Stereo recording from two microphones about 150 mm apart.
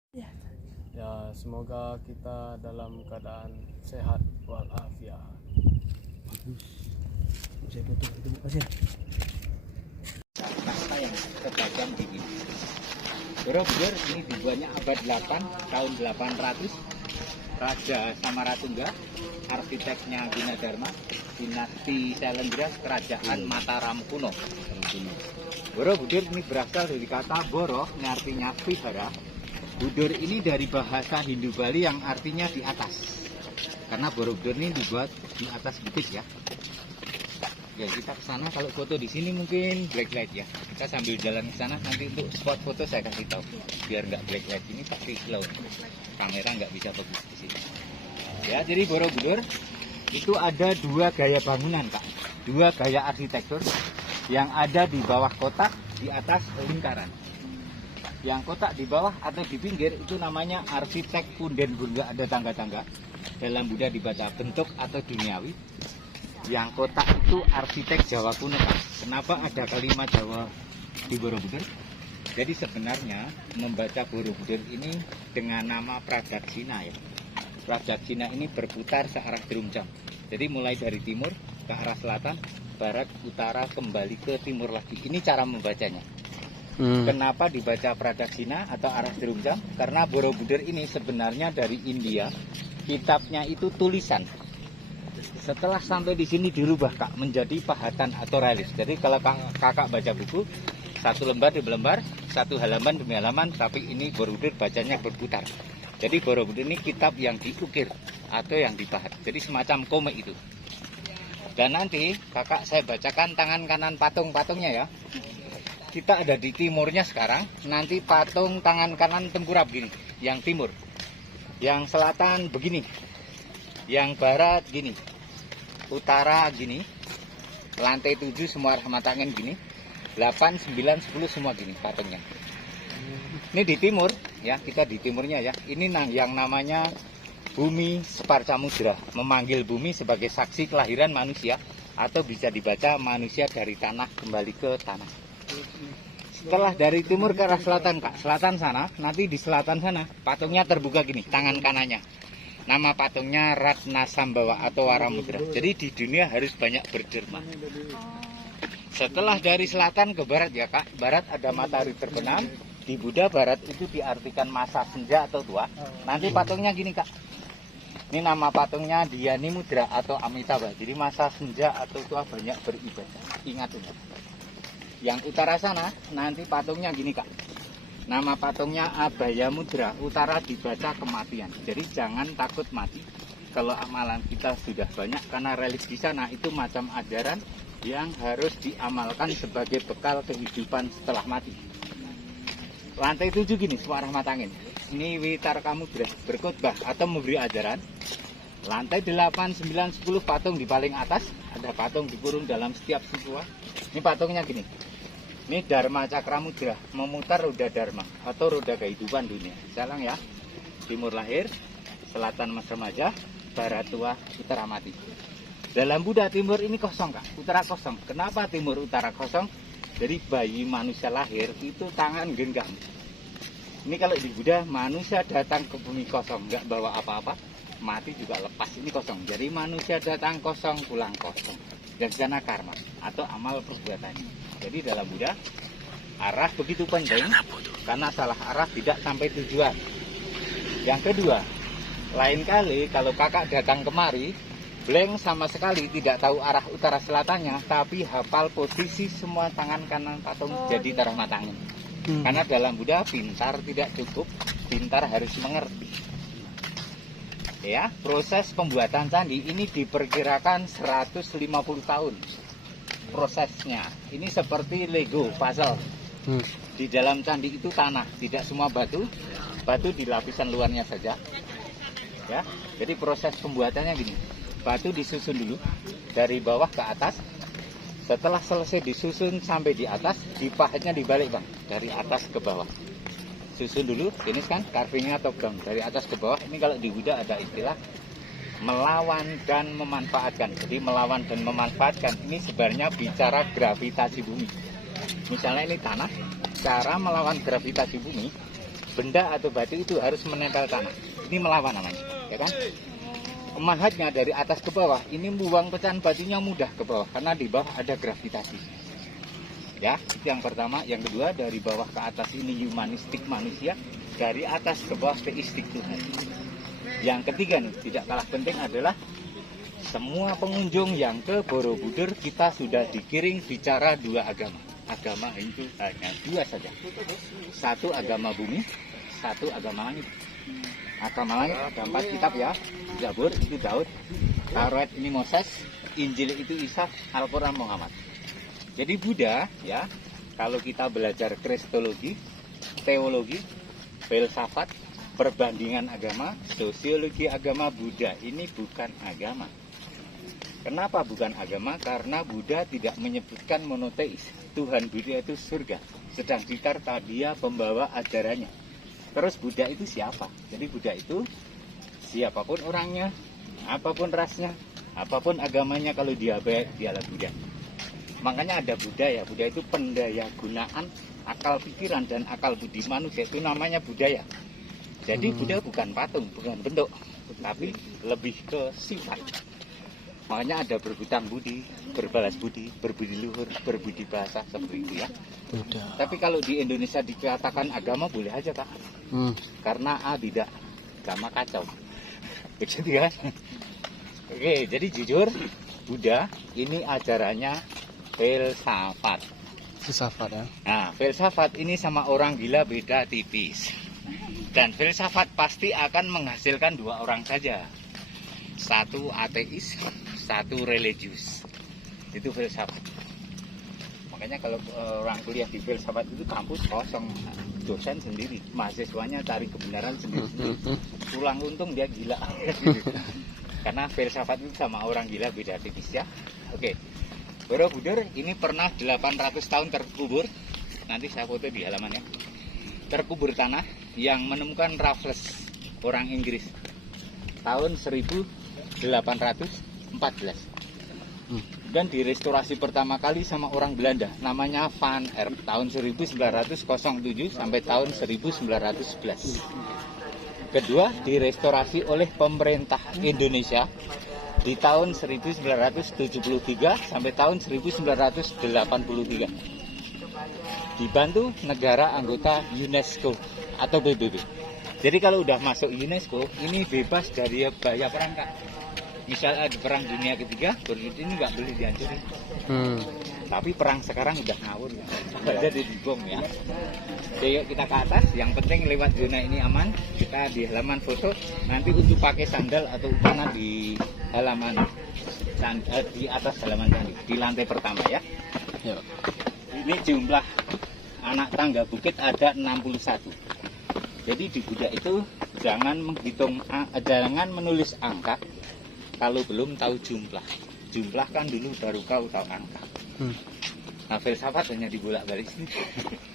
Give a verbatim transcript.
Ya. Ya, semoga kita dalam keadaan sehat walafiat. Bagus. Saya betul betul kasih. Fakta yang ketajam ini. Borobudur ini dibuatnya abad delapan tahun delapan ratus. Raja Samaratungga, arsiteknya Gunadarma, dinasti Selendra, kerajaan Mataram kuno. Borobudur ini berasal dari kata boro, yang artinya vihara. Budur ini dari bahasa Hindu Bali yang artinya di atas. Karena Borobudur ini dibuat di atas bukit ya. Ya kita ke sana, kalau foto di sini mungkin blacklight ya. Kita sambil jalan ke sana, nanti untuk spot foto saya kasih tahu. Biar nggak blacklight, ini pakai slow. Kamera nggak bisa fokus di sini. Ya, jadi Borobudur itu ada dua gaya bangunan Kak. Dua gaya arsitektur yang ada di bawah kotak, di atas lingkaran. Yang kotak di bawah atau di pinggir itu namanya arsitek punden, nggak ada tangga-tangga. Dalam Buddha dibaca bentuk atau duniawi. Yang kotak itu arsitek Jawa kuno. Kenapa ada kalimat Jawa di Borobudur? Jadi sebenarnya membaca Borobudur ini dengan nama Pradaksina ya. Pradaksina ini berputar searah jarum jam. Jadi mulai dari timur ke arah selatan, barat, utara, kembali ke timur lagi. Ini cara membacanya. Hmm. Kenapa dibaca Pradaksina atau arah jarum jam? Karena Borobudur ini sebenarnya dari India, kitabnya itu tulisan. Setelah sampai di sini dirubah Kak menjadi pahatan atau relief. Jadi kalau kakak baca buku, satu lembar demi lembar, satu halaman demi halaman, tapi ini Borobudur bacanya berputar. Jadi Borobudur ini kitab yang diukir atau yang dipahat. Jadi semacam komik itu. Dan nanti kakak saya bacakan tangan kanan patung-patungnya ya. Kita ada di timurnya sekarang, nanti patung tangan kanan tengkurap gini, yang timur. Yang selatan begini, yang barat gini, utara gini, lantai tujuh semua arah mata angin gini, delapan, sembilan, sepuluh semua gini patungnya. Ini di timur, ya kita di timurnya ya. Ini yang namanya Bumi Separcamudra, memanggil bumi sebagai saksi kelahiran manusia, atau bisa dibaca manusia dari tanah kembali ke tanah. Setelah dari timur ke arah selatan Kak, selatan sana, nanti di selatan sana patungnya terbuka gini, tangan kanannya. Nama patungnya Ratna Sambawa atau Waramudra. Jadi di dunia harus banyak berderma. Setelah dari selatan ke barat ya Kak, barat ada matahari terbenam. Di Buddha barat itu diartikan masa senja atau tua. Nanti patungnya gini Kak. Ini nama patungnya Dhyani Mudra atau Amitabha. Jadi masa senja atau tua banyak beribadah. Ingat-ingat. Yang utara sana nanti patungnya gini Kak. Nama patungnya Abhaya Mudra. Utara dibaca kematian. Jadi jangan takut mati. Kalau amalan kita sudah banyak, karena relief di sana itu macam ajaran yang harus diamalkan sebagai bekal kehidupan setelah mati. Lantai tujuh gini, suara mata angin. Ini Witarka Mudra, berkhotbah atau memberi ajaran. Lantai delapan, sembilan, sepuluh patung di paling atas. Ada patung dikurung dalam setiap siswa. Ini patungnya gini. Ini Dharma Cakra Mudra, memutar roda Dharma atau roda kehidupan dunia. Salang ya. Timur lahir, selatan mas remaja, barat tua, utara mati. Dalam Buddha timur ini kosong Kak, utara kosong. Kenapa timur utara kosong? Dari bayi manusia lahir itu tangan genggam. Ini kalau di Buddha manusia datang ke bumi kosong, nggak bawa apa-apa, mati juga lepas, ini kosong. Jadi manusia datang kosong, pulang kosong. Dan karena karma atau amal perbuatannya. Jadi dalam Buddha arah begitu penting karena salah arah tidak sampai tujuan. Yang kedua, lain kali kalau kakak datang kemari blank sama sekali, tidak tahu arah utara selatannya, tapi hafal posisi semua tangan kanan patung oh, jadi tarah mata angin. Hmm. Karena dalam Buddha pintar tidak cukup, pintar harus mengerti. Ya, proses pembuatan candi ini diperkirakan seratus lima puluh tahun. prosesnya. Ini seperti Lego puzzle. Hmm. Di dalam candi itu tanah, tidak semua batu. Batu di lapisan luarnya saja. Ya. Jadi proses pembuatannya gini. Batu disusun dulu dari bawah ke atas. Setelah selesai disusun sampai di atas, dipahitnya dibalik, Bang, dari atas ke bawah. Susun dulu, ini kan carvingnya top down dari atas ke bawah. Ini kalau di Buddha ada istilah melawan dan memanfaatkan. Jadi melawan dan memanfaatkan ini sebenarnya bicara gravitasi bumi. Misalnya ini tanah, cara melawan gravitasi bumi, benda atau batu itu harus menempel tanah. Ini melawan namanya, ya kan? Memahatnya dari atas ke bawah, ini buang pecahan batunya mudah ke bawah karena di bawah ada gravitasi. Ya, itu yang pertama. Yang kedua, dari bawah ke atas ini humanistik manusia, dari atas ke bawah teistik Tuhan. Yang ketiga nih, tidak kalah penting adalah semua pengunjung yang ke Borobudur kita sudah digiring bicara dua agama. Agama itu hanya dua saja. Satu agama bumi, satu agama langit. Agama langit ada empat kitab ya. Zabur itu Daud, Taurat ini Moses, Injil itu Isa, Al-Quran Muhammad. Jadi Buddha ya, kalau kita belajar kristologi, teologi, filsafat, perbandingan agama, sosiologi agama, Buddha ini bukan agama. Kenapa bukan agama? Karena Buddha tidak menyebutkan monoteis. Tuhan Buddha itu surga. Sedang Siddhartha dia pembawa ajarannya. Terus Buddha itu siapa? Jadi Buddha itu siapapun orangnya, apapun rasnya, apapun agamanya, kalau dia baik, dialah Buddha. Makanya ada budaya. Buddha itu pendaya gunaan akal pikiran dan akal budi manusia, itu namanya budaya. Jadi hmm. Buddha bukan patung, bukan bentuk, tapi lebih ke sifat. Makanya ada berhutang budi, berbalas budi, berbudi luhur, berbudi bahasa, seperti itu ya. Buddha. Tapi kalau di Indonesia dikatakan agama boleh aja, Kak. Hmm. Karena A tidak, agama kacau. Begitu kan? Oke, jadi jujur, Buddha ini ajarannya filsafat. Filsafat ya. Nah, filsafat ini sama orang gila beda tipis. Dan filsafat pasti akan menghasilkan dua orang saja. Satu ateis, satu religius. Itu filsafat. Makanya kalau orang kuliah di filsafat itu kampus kosong, dosen sendiri, mahasiswanya cari kebenaran sendiri. Pulang untung dia gila. Karena filsafat itu sama orang gila beda tipis ya. Oke. Borobudur ini pernah delapan ratus tahun terkubur. Nanti saya foto di halamannya. Terkubur tanah yang menemukan Raffles, orang Inggris, tahun seribu delapan ratus empat belas. Dan direstorasi pertama kali sama orang Belanda, namanya Van Herp, tahun seribu sembilan ratus tujuh sampai tahun seribu sembilan ratus sebelas. Kedua, direstorasi oleh pemerintah Indonesia di tahun seribu sembilan ratus tujuh puluh tiga sampai tahun seribu sembilan ratus delapan puluh tiga. Dibantu negara anggota UNESCO atau P B B. Jadi kalau udah masuk UNESCO, ini bebas dari bahaya perang, Kak. Misal ada perang dunia ketiga, Borobudur ini nggak boleh dihancurin. Hmm. Tapi perang sekarang udah ngawur ya, jadi dibom ya. Jadi kita ke atas, yang penting lewat zona ini aman. Kita di halaman foto, nanti untuk pakai sandal atau upana di halaman di atas halaman tadi, di lantai pertama ya. Ya. Ini jumlah anak tangga bukit ada enam puluh satu. Jadi di Buddha itu jangan menghitung, jangan menulis angka kalau belum tahu jumlah. Jumlah kan dulu baru kau tahu angka. Hmm. Nah, filsafat hanya dibolak-balik sini.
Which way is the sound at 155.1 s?
60° left (ahead or behind).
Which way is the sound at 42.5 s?
60° left (ahead or behind).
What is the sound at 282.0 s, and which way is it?
Speech, 55° left (ahead or behind).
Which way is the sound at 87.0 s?
65° left (ahead or behind).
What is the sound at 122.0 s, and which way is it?
Speech, 75° left (ahead or behind).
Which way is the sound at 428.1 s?
90° left.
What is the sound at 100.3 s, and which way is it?
Speech, 55° left (ahead or behind).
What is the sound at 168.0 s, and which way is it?
Speech, 30° left (ahead or behind).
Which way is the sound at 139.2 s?
75° left (ahead or behind).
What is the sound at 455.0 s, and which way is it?
Speech, 55° left (ahead or behind).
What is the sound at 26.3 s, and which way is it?
Speech, 10° left (ahead or behind).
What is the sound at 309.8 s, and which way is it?
Speech, 55° left (ahead or behind).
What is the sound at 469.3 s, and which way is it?
Speech, 90° left.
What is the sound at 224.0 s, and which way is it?
Speech, 15° left (ahead or behind).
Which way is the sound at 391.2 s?
25° left (ahead or behind).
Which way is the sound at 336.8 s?
30° left (ahead or behind).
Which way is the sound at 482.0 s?
55° left (ahead or behind).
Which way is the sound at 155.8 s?
70° left (ahead or behind).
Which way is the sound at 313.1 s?
55° left (ahead or behind).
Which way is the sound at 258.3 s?
60° left (ahead or behind).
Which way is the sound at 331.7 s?
35° left (ahead or behind).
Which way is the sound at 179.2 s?
15° left (ahead or behind).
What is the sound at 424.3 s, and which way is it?
A man's voice, 65° left (ahead or behind).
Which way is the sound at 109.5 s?
90° left.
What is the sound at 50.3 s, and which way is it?
Speech, 20° left (ahead or behind).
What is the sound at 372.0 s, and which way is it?
Speech, 55° left (ahead or behind).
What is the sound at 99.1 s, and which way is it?
Speech, 90° left.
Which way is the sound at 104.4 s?
90° left.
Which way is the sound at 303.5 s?
50° left (ahead or behind).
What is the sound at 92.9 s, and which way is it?
Speech, 35° left (ahead or behind).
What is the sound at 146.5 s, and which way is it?
Speech, 45° left (ahead or behind).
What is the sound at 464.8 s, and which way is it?
Speech, 55° left (ahead or behind).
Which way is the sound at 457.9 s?
30° left (ahead or behind).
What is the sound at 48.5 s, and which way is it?
Speech, 90° left.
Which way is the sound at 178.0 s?
30° left (ahead or behind).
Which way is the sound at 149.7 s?
80° left.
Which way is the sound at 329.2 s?
35° left (ahead or behind).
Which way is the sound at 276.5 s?
40° left (ahead or behind).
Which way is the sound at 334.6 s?
30° left (ahead or behind).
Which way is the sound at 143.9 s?
35° left (ahead or behind).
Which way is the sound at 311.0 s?
20° left (ahead or behind).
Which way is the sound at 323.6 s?
90° left.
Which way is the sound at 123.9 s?
90° left.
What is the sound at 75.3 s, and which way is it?
Speech, 65° left (ahead or behind).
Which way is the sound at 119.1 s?
90° left.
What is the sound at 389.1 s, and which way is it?
A man's voice, 30° left (ahead or behind).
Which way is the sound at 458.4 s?
40° left (ahead or behind).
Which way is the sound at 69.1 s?
50° left (ahead or behind).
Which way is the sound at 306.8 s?
25° left (ahead or behind).